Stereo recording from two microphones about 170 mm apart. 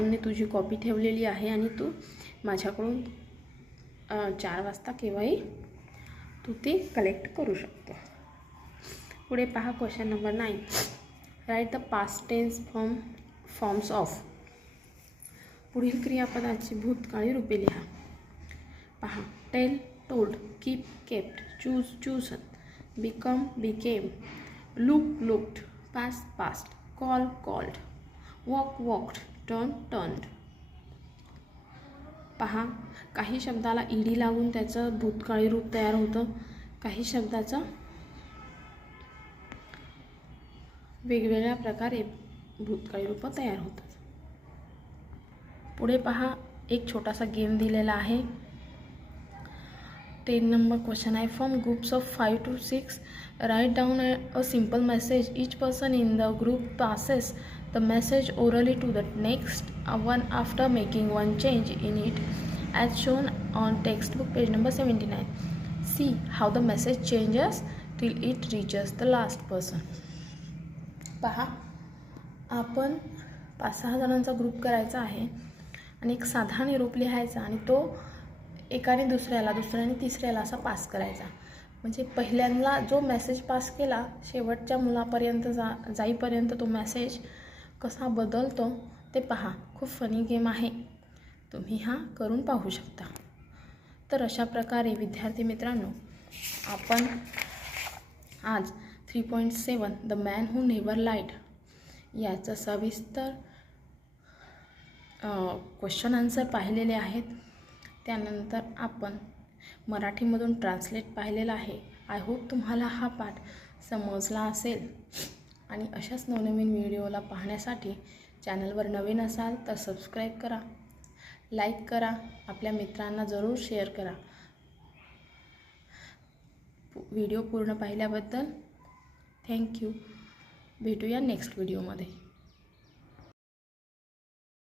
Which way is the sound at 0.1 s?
5° right (ahead or behind).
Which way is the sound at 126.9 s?
5° right (ahead or behind).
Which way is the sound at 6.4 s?
5° right (ahead or behind).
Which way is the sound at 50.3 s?
10° right (ahead or behind).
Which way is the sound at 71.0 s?
20° right (ahead or behind).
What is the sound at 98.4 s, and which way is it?
A woman's voice, 5° right (ahead or behind).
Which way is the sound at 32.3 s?
Centre (ahead or behind).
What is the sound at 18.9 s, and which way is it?
A woman's voice, 5° right (ahead or behind).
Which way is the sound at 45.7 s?
5° right (ahead or behind).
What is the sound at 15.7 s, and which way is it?
A woman's voice, centre (ahead or behind).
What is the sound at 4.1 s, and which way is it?
A woman's voice, 5° right (ahead or behind).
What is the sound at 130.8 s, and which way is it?
A woman's voice, centre (ahead or behind).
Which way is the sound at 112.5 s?
Centre (ahead or behind).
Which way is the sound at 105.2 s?
Centre (ahead or behind).